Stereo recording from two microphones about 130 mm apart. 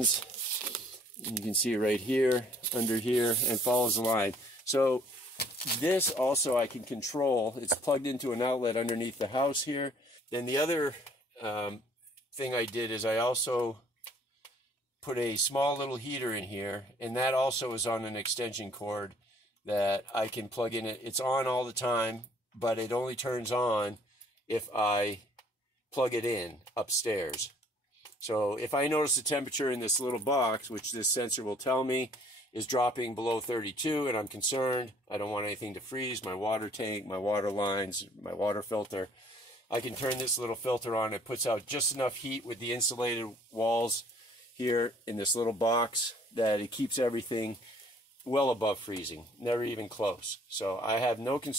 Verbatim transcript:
You can see it right here, under here, and follows the line. So this also I can control. It's plugged into an outlet underneath the house here. Then the other um, thing I did is I also put a small little heater in here, and that also is on an extension cord that I can plug in. It's on all the time, but it only turns on if I plug it in upstairs. So if I notice the temperature in this little box, which this sensor will tell me, is dropping below thirty-two, and I'm concerned, I don't want anything to freeze, my water tank, my water lines, my water filter, I can turn this little filter on. It puts out just enough heat with the insulated walls here in this little box that it keeps everything well above freezing, never even close. So I have no concern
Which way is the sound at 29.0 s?
30° left (ahead or behind).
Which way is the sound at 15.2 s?
30° left (ahead or behind).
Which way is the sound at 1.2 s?
10° left (ahead or behind).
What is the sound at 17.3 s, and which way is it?
Speech, 30° left (ahead or behind).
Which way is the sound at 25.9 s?
25° left (ahead or behind).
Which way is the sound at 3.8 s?
15° left (ahead or behind).